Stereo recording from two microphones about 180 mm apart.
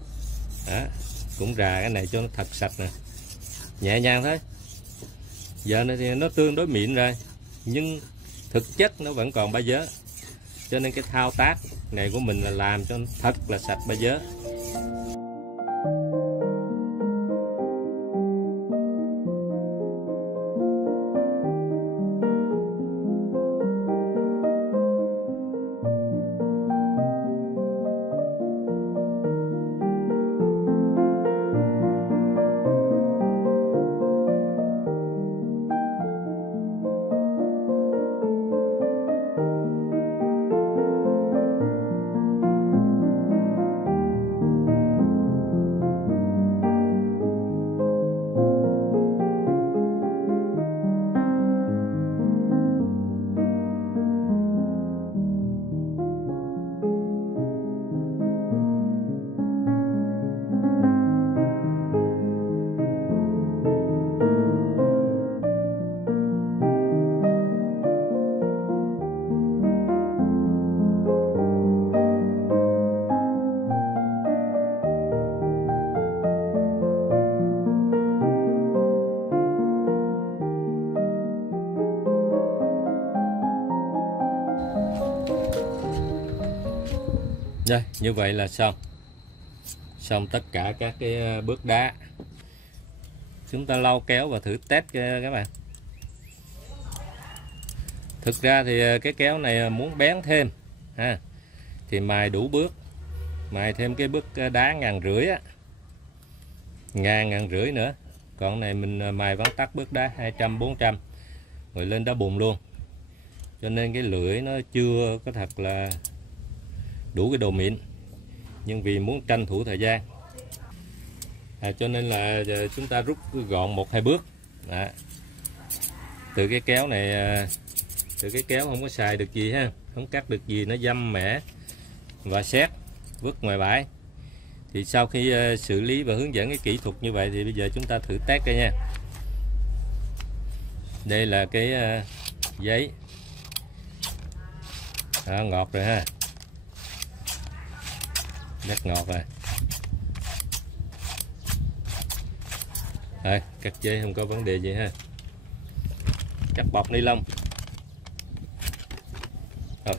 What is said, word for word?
Đó, cũng rà cái này cho nó thật sạch nè, nhẹ nhàng thôi. Giờ này thì nó tương đối mịn rồi, nhưng thực chất nó vẫn còn ba vớ, cho nên cái thao tác này của mình là làm cho nó thật là sạch ba vớ. Đây, như vậy là xong. Xong tất cả các cái bước đá. Chúng ta lau kéo và thử test các bạn. Thực ra thì cái kéo này muốn bén thêm ha, thì mài đủ bước, mài thêm cái bước đá ngàn rưỡi á, ngàn ngàn rưỡi nữa. Còn này mình mài vắn tắt bước đá hai trăm bốn trăm rồi lên đá bùn luôn, cho nên cái lưỡi nó chưa có thật là đủ cái độ mịn, nhưng vì muốn tranh thủ thời gian à, cho nên là chúng ta rút gọn một hai bước à. Từ cái kéo này, từ cái kéo không có xài được gì ha, không cắt được gì, nó dăm mẻ và xét vứt ngoài bãi. Thì sau khi xử lý và hướng dẫn cái kỹ thuật như vậy thì bây giờ chúng ta thử test đây nha. Đây là cái giấy à, ngọt rồi ha, rất ngọt rồi. Đây, cắt giấy không có vấn đề gì ha. Cắt bọc ni lông.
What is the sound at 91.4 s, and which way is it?
Speech, 45° right (ahead or behind).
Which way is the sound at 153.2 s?
55° right (ahead or behind).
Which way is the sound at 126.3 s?
50° right (ahead or behind).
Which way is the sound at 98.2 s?
50° right (ahead or behind).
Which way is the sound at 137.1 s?
45° right (ahead or behind).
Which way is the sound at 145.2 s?
50° right (ahead or behind).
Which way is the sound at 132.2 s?
50° right (ahead or behind).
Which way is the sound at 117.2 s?
50° right (ahead or behind).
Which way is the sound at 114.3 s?
50° right (ahead or behind).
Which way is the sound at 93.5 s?
50° right (ahead or behind).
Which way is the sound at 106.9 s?
50° right (ahead or behind).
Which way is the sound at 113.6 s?
50° right (ahead or behind).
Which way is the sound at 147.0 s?
5° left (ahead or behind).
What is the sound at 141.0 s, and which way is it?
Speech, 50° right (ahead or behind).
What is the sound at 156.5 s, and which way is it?
Speech, 50° right (ahead or behind).